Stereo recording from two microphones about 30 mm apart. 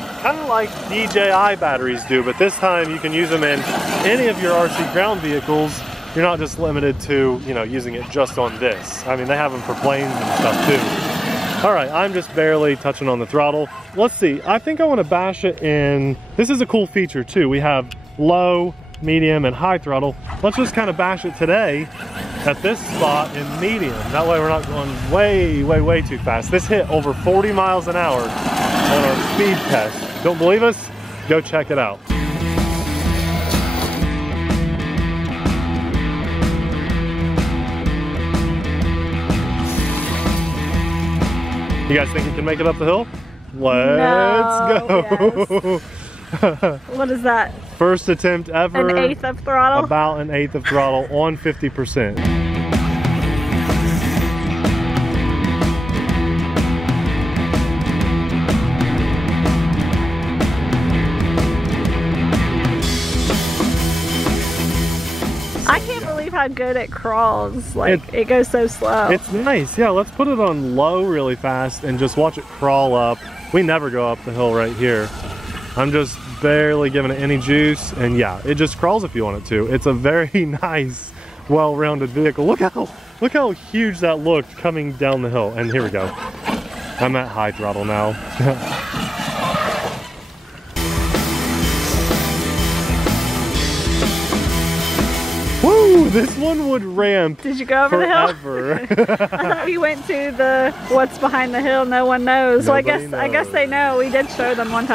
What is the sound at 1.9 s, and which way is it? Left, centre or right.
Speech, right.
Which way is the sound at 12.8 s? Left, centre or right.
Right.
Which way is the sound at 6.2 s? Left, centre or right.
Centre.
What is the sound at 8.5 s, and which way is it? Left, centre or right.
Speech, centre.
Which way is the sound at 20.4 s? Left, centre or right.
Right.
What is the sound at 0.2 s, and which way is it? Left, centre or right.
Speech, centre.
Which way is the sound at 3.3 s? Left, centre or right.
Centre.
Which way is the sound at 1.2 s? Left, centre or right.
Centre.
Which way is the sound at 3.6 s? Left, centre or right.
Centre.